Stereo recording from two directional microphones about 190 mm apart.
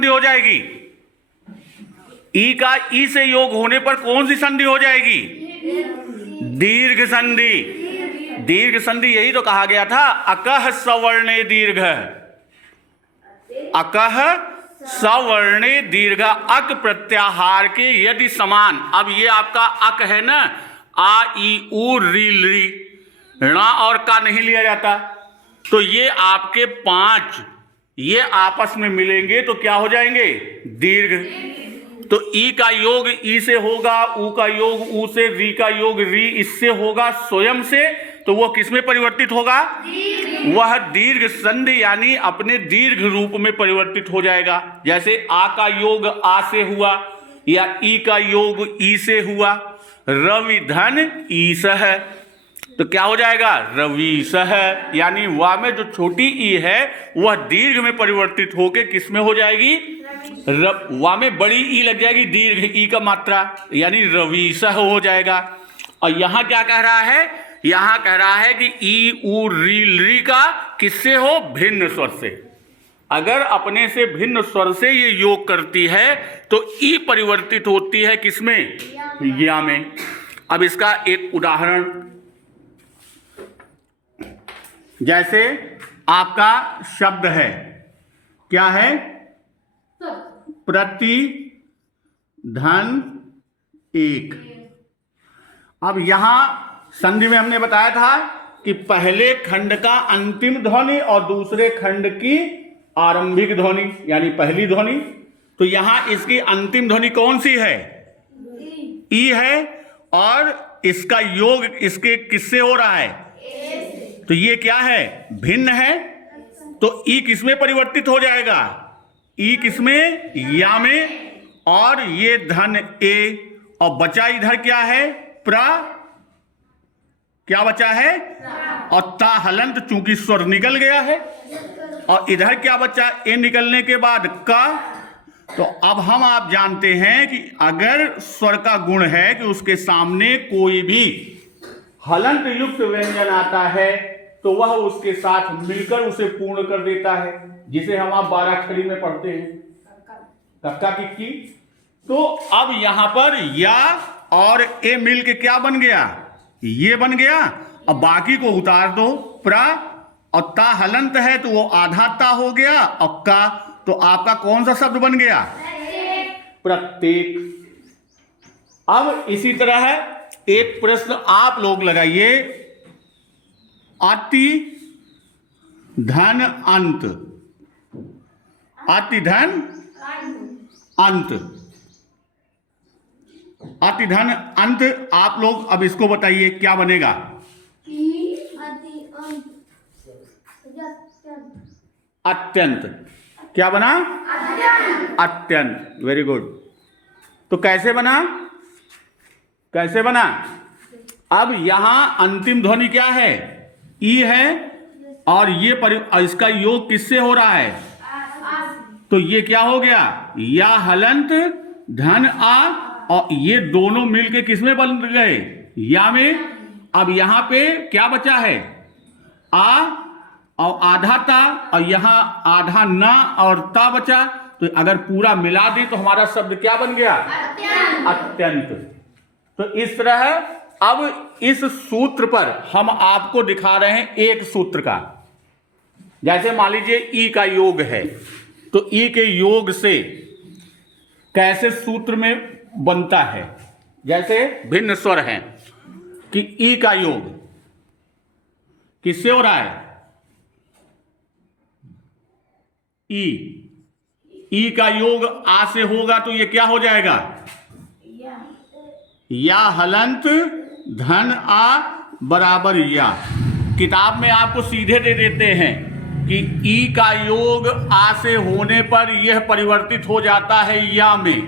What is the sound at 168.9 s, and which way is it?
Speech, 25° left (ahead or behind).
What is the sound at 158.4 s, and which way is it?
A man's voice, 50° left (ahead or behind).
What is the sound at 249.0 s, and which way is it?
A man's voice, 30° left (ahead or behind).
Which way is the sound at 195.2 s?
5° left (ahead or behind).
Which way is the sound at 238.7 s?
25° right (ahead or behind).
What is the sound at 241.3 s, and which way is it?
A man's voice, 25° right (ahead or behind).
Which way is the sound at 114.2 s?
45° left (ahead or behind).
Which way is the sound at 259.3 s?
25° left (ahead or behind).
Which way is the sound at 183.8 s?
45° left (ahead or behind).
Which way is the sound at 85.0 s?
20° right (ahead or behind).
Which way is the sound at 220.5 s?
30° left (ahead or behind).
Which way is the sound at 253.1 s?
35° left (ahead or behind).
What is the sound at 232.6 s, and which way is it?
A man's voice, 30° left (ahead or behind).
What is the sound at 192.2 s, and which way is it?
Speech, 30° left (ahead or behind).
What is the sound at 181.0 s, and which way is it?
A man's voice, 35° left (ahead or behind).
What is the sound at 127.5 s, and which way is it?
A man's voice, 50° left (ahead or behind).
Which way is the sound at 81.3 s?
15° right (ahead or behind).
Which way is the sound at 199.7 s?
5° left (ahead or behind).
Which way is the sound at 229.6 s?
10° left (ahead or behind).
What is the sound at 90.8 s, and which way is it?
Speech, 25° left (ahead or behind).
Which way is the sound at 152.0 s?
30° left (ahead or behind).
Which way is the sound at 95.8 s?
15° left (ahead or behind).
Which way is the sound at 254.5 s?
35° left (ahead or behind).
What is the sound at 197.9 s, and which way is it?
A man's voice, 15° left (ahead or behind).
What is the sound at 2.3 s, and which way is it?
A man's voice, 10° left (ahead or behind).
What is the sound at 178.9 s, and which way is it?
A man's voice, 40° left (ahead or behind).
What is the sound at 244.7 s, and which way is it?
A man's voice, 5° right (ahead or behind).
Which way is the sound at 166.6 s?
20° left (ahead or behind).